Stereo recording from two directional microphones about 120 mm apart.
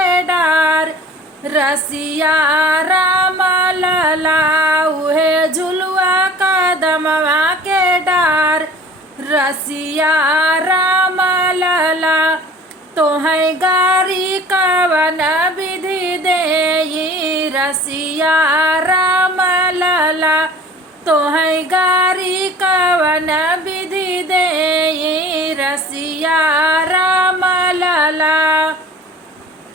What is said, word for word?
डार रसिया राम लाऊ है झुलुआ कदमवा के डार रसिया राम लला तोहै गारी कवन विधि देई रसिया राम लला तोहै गारी कवन विधि देई रसिया राम लला।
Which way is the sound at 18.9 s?
30° right (ahead or behind).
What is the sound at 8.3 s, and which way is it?
Female singing, 20° right (ahead or behind).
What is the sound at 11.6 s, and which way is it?
Music, 10° right (ahead or behind).